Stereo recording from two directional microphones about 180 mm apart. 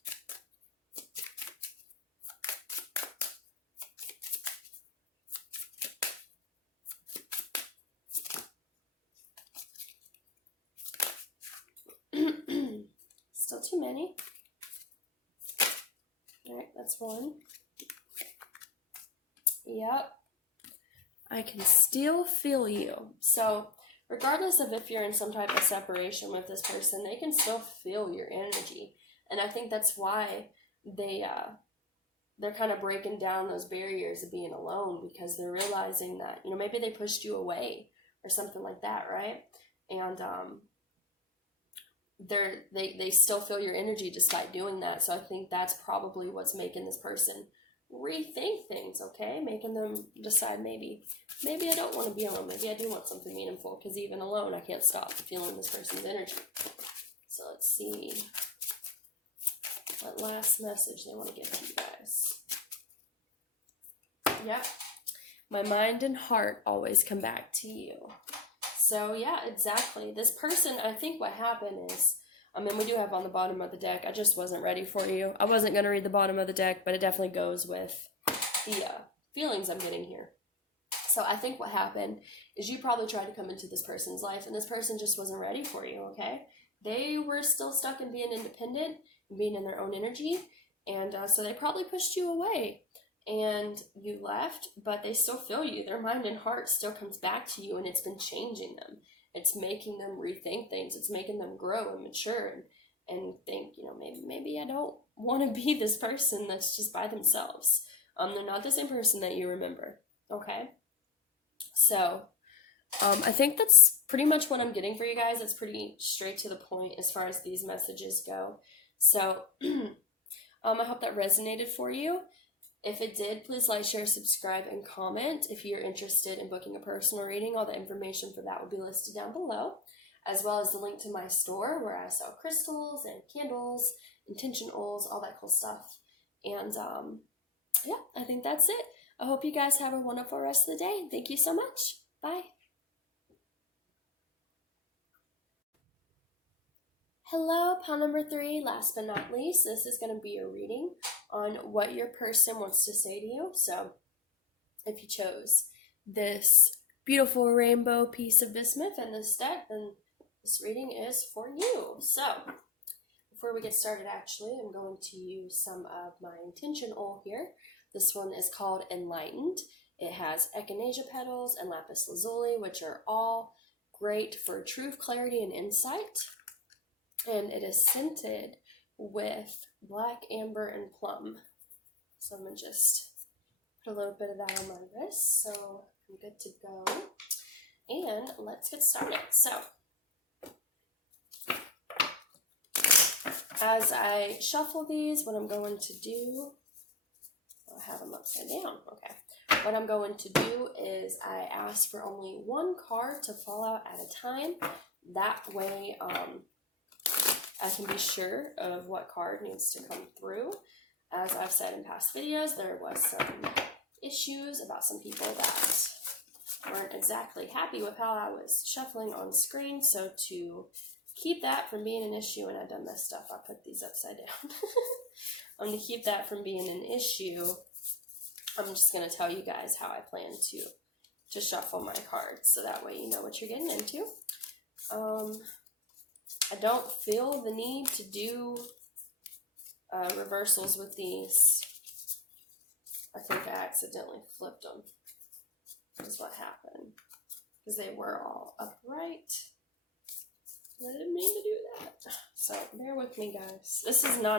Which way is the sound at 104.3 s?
35° left (ahead or behind).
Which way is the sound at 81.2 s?
25° left (ahead or behind).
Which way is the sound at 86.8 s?
35° left (ahead or behind).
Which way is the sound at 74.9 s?
50° left (ahead or behind).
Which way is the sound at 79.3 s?
25° left (ahead or behind).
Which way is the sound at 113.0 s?
55° left (ahead or behind).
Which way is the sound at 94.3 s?
30° left (ahead or behind).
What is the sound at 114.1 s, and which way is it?
Speech, 35° left (ahead or behind).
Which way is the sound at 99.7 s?
30° left (ahead or behind).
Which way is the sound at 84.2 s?
25° left (ahead or behind).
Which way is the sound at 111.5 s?
30° left (ahead or behind).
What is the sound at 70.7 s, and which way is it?
A woman's voice, 30° left (ahead or behind).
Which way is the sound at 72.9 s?
30° left (ahead or behind).